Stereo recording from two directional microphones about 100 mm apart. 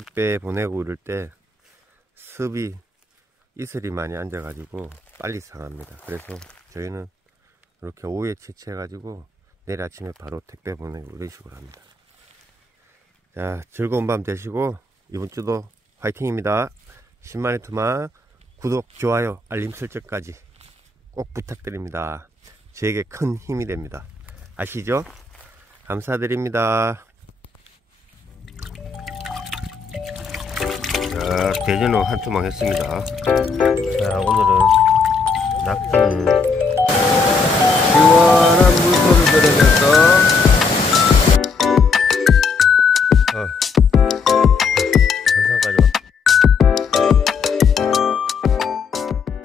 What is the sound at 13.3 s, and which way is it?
Speech, 25° right (ahead or behind).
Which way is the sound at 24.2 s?
20° right (ahead or behind).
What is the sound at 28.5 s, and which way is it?
Music, centre (ahead or behind).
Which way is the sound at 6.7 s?
30° right (ahead or behind).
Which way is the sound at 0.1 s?
25° right (ahead or behind).